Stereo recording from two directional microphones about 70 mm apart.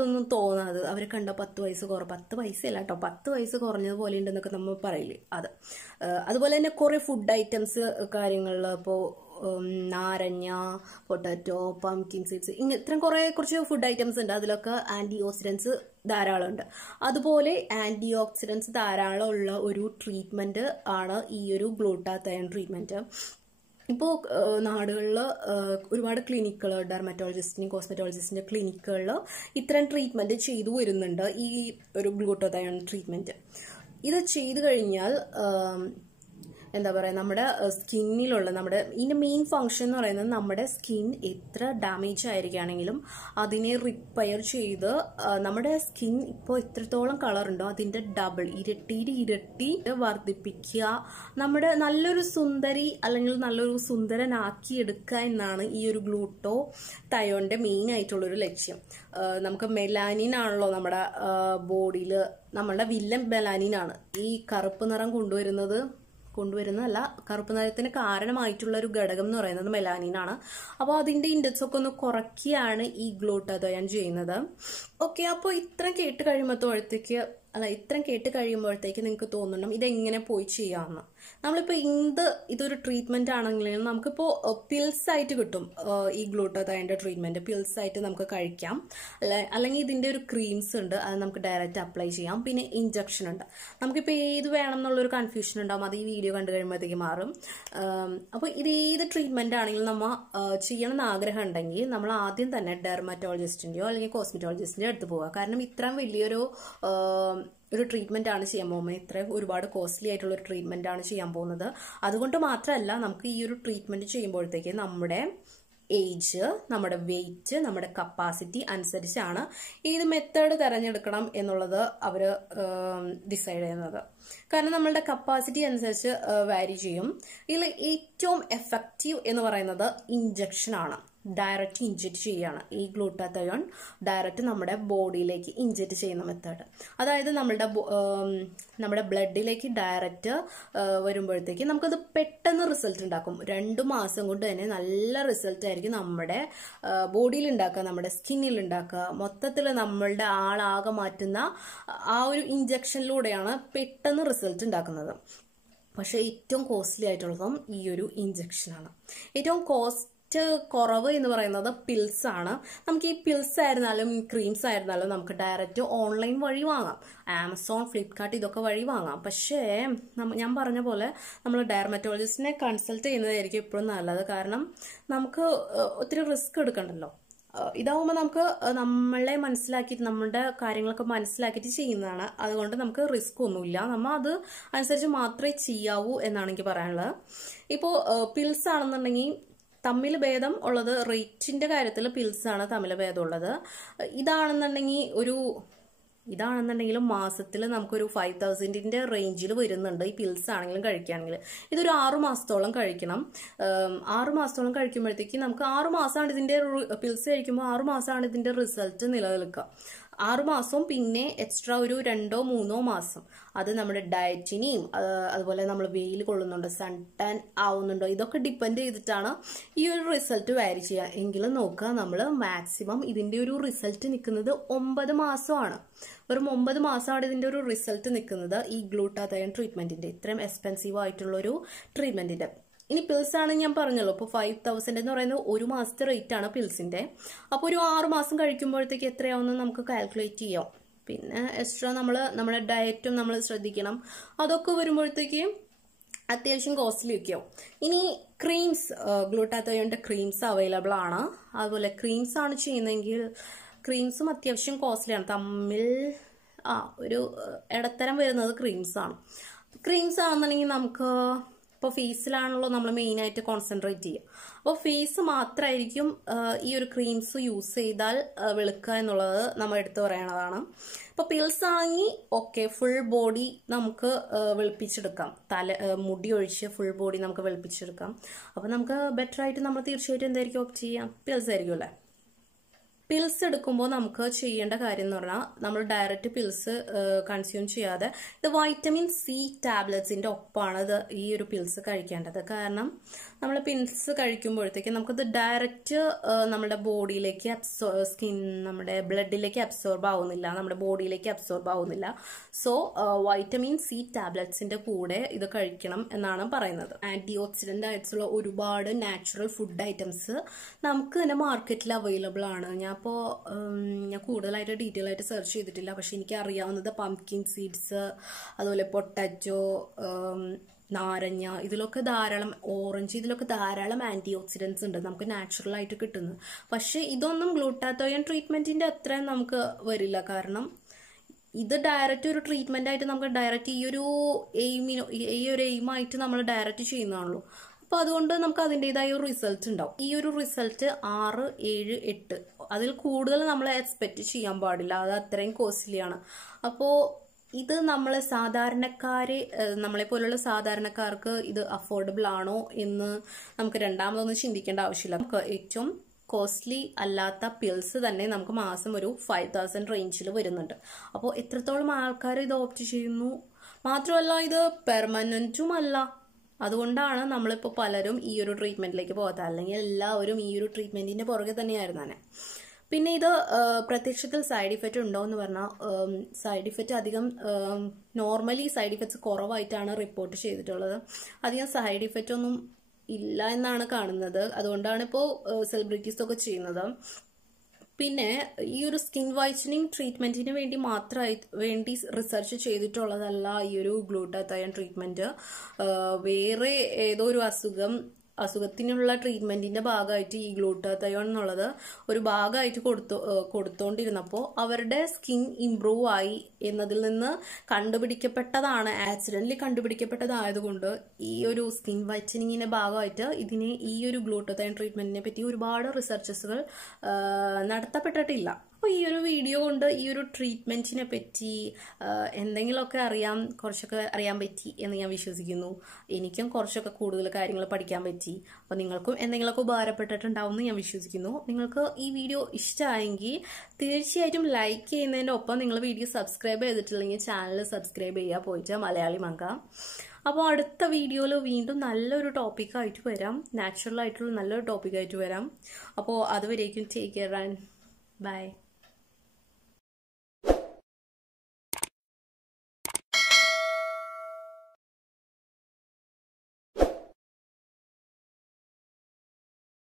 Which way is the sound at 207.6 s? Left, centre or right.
Centre.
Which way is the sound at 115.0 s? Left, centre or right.
Right.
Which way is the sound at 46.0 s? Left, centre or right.
Right.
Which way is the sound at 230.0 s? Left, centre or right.
Right.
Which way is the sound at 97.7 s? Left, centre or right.
Right.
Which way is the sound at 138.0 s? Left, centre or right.
Right.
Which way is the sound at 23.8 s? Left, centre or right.
Right.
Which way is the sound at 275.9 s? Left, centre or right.
Right.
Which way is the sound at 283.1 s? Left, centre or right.
Right.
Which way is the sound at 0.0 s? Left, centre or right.
Right.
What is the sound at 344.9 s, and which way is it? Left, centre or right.
A woman's voice, right.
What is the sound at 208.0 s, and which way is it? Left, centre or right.
A woman's voice, right.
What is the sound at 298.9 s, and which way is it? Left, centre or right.
Speech, right.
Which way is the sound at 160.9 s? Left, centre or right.
Right.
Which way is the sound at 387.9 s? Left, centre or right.
Right.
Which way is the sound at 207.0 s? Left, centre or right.
Right.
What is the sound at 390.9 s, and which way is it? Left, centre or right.
A woman's voice, right.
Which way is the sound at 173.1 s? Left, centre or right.
Right.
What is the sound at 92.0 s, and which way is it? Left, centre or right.
Speech, right.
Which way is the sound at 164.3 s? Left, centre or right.
Right.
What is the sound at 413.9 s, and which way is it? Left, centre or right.
Speech, right.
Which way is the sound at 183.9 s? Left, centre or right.
Right.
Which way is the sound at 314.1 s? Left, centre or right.
Right.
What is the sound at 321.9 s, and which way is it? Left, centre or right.
A woman's voice, right.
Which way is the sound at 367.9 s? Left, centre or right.
Right.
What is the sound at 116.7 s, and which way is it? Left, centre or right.
A woman's voice, right.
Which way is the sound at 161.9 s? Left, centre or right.
Right.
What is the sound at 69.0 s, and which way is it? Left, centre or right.
A woman's voice, right.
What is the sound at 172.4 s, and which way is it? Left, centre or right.
Speech, centre.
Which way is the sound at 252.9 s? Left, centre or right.
Right.